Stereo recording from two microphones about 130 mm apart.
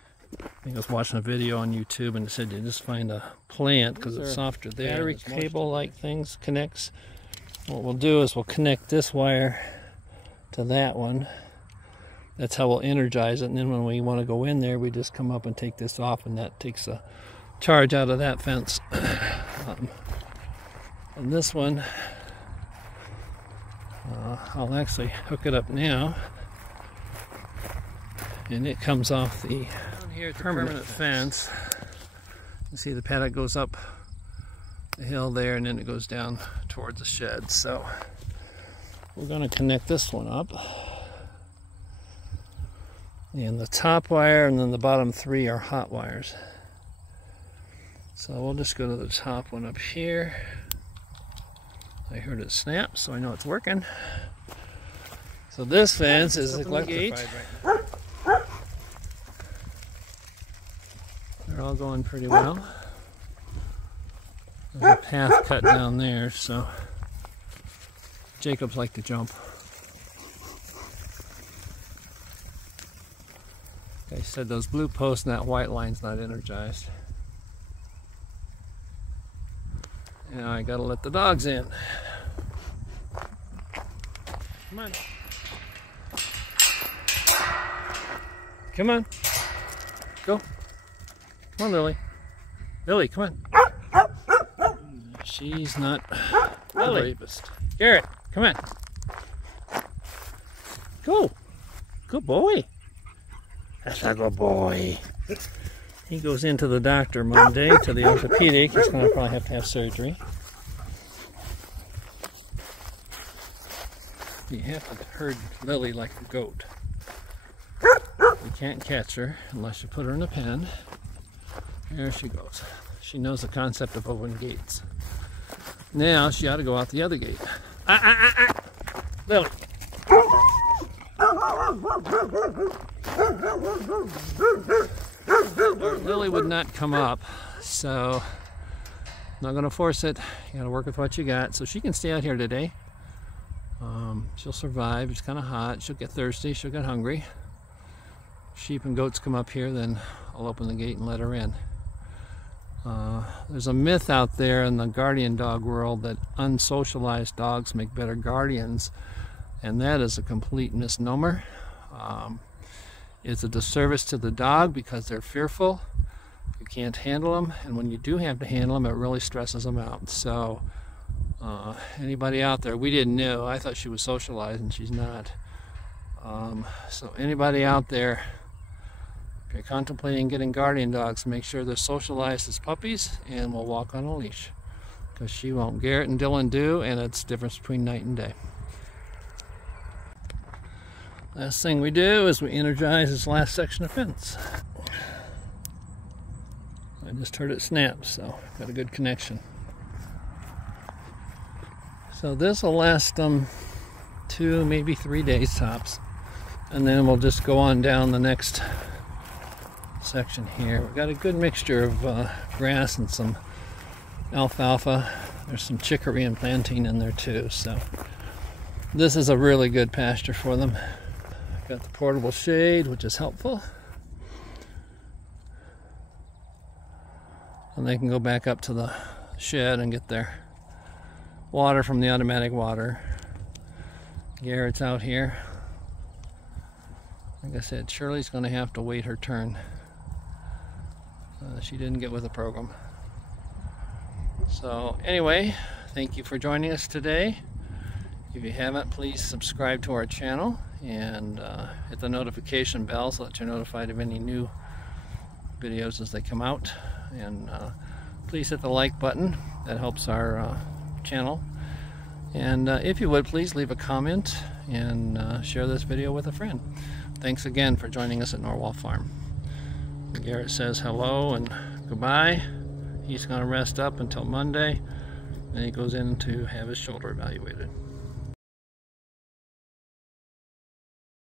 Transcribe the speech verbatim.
I think I was watching a video on YouTube and it said you just find a plant because it's softer there. Battery cable-like things connects. What we'll do is we'll connect this wire to that one. That's how we'll energize it, and then when we want to go in there, we just come up and take this off, and that takes the charge out of that fence. um, and this one, uh, I'll actually hook it up now, and it comes off the here permanent, permanent fence. You see the paddock goes up the hill there, and then it goes down towards the shed. So we're going to connect this one up. And the top wire and then the bottom three are hot wires. So we'll just go to the top one up here. I heard it snap, so I know it's working. So this fence is electrified right now. They're all going pretty well. There's a path cut down there, so Jacobs like to jump. I said those blue posts and that white line's not energized. Now I gotta let the dogs in. Come on. Come on. Go. Come on, Lily. Lily, come on. She's not the bravest. Garrett, come on. Go. Good boy. That's a good boy. He goes into the doctor Monday to the orthopedic. He's going to probably have to have surgery. You have to herd Lily like a goat. You can't catch her unless you put her in a pen. There she goes. She knows the concept of open gates. Now she ought to go out the other gate. Ah, ah, ah, ah. Lily. Lily would not come up, so I'm not going to force it. You got to work with what you got. So she can stay out here today. Um, she'll survive. It's kind of hot. She'll get thirsty. She'll get hungry. Sheep and goats come up here, then I'll open the gate and let her in. Uh, there's a myth out there in the guardian dog world that unsocialized dogs make better guardians, and that is a complete misnomer. Um, it's a disservice to the dog because they're fearful. You can't handle them, and when you do have to handle them, it really stresses them out. So uh, anybody out there, we didn't know. I thought she was socialized, and she's not. Um, so anybody out there, if you're contemplating getting guardian dogs, make sure they're socialized as puppies and will walk on a leash, because she won't. Garrett and Dylan do, and it's the difference between night and day. Last thing we do is we energize this last section of fence. I just heard it snap, so got a good connection. So this will last them two, maybe three days tops, and then we'll just go on down the next section here. We've got a good mixture of uh, grass and some alfalfa. There's some chicory and plantain in there too, so this is a really good pasture for them. Got the portable shade, which is helpful. And they can go back up to the shed and get their water from the automatic water. Garrett's out here. Like I said, Shirley's going to have to wait her turn. Uh, she didn't get with the program. So anyway, thank you for joining us today. If you haven't, please subscribe to our channel and uh, hit the notification bell so that you're notified of any new videos as they come out. And uh, please hit the like button. That helps our uh, channel. And uh, if you would, please leave a comment and uh, share this video with a friend. Thanks again for joining us at Norwall Farm. Garrett says hello and goodbye. He's going to rest up until Monday. Then he goes in to have his shoulder evaluated.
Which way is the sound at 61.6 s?
25° left (ahead or behind).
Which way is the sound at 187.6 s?
5° left (ahead or behind).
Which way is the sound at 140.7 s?
10° left (ahead or behind).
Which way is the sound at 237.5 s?
10° right (ahead or behind).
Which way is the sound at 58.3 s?
10° left (ahead or behind).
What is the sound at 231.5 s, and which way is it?
Speech, 15° right (ahead or behind).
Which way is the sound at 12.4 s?
Centre (ahead or behind).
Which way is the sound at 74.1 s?
5° left (ahead or behind).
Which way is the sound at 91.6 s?
20° left (ahead or behind).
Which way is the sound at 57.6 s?
15° right (ahead or behind).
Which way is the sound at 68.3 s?
Centre (ahead or behind).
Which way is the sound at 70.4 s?
30° left (ahead or behind).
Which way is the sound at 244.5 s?
Centre (ahead or behind).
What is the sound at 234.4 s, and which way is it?
Speech, 15° right (ahead or behind).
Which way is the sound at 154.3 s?
20° left (ahead or behind).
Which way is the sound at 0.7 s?
15° left (ahead or behind).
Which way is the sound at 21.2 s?
10° left (ahead or behind).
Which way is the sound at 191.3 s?
10° left (ahead or behind).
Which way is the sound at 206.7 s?
15° left (ahead or behind).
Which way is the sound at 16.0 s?
5° right (ahead or behind).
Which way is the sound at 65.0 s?
30° left (ahead or behind).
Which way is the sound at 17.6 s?
10° left (ahead or behind).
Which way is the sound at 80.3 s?
15° left (ahead or behind).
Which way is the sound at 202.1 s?
10° left (ahead or behind).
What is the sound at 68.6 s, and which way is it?
Speech, 20° left (ahead or behind).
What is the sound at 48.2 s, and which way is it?
Speech, 20° left (ahead or behind).